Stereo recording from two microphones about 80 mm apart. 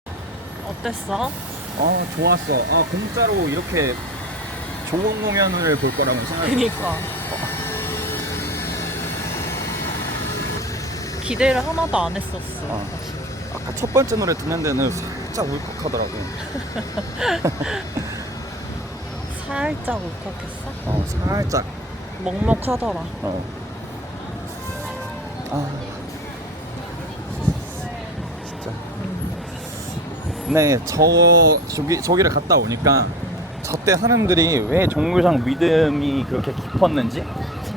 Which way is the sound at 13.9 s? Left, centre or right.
Right.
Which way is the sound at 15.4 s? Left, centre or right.
Right.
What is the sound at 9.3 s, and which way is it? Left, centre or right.
Vehicle, left.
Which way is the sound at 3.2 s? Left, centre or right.
Right.